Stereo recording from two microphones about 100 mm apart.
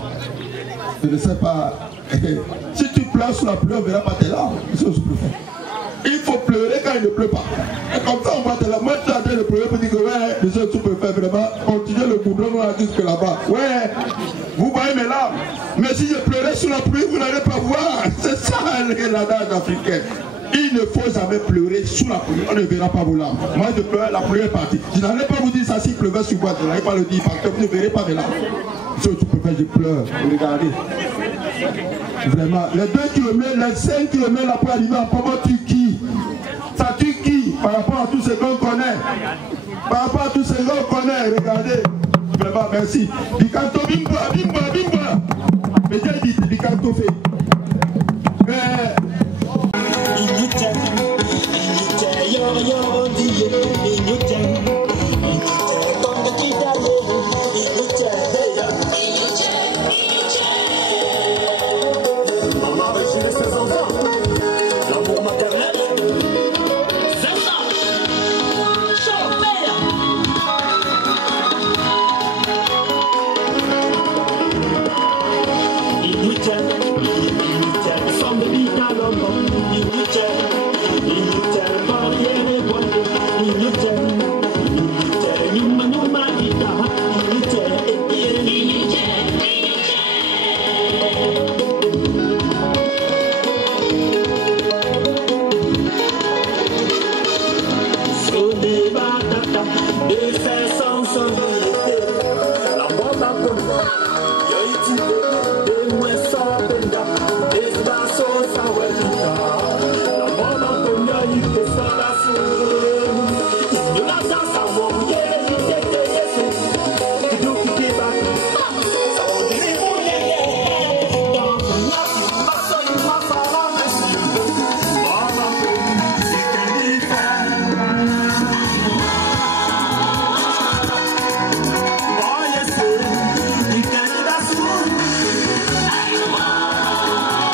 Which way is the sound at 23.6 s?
5° left (ahead or behind).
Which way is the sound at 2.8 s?
5° left (ahead or behind).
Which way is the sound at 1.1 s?
5° left (ahead or behind).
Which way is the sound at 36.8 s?
5° left (ahead or behind).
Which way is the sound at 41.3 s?
50° right (ahead or behind).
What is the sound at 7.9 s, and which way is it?
Speech, 5° left (ahead or behind).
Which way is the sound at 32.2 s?
Centre (ahead or behind).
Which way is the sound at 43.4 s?
Centre (ahead or behind).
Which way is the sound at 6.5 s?
10° left (ahead or behind).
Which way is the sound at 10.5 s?
5° left (ahead or behind).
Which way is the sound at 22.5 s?
5° left (ahead or behind).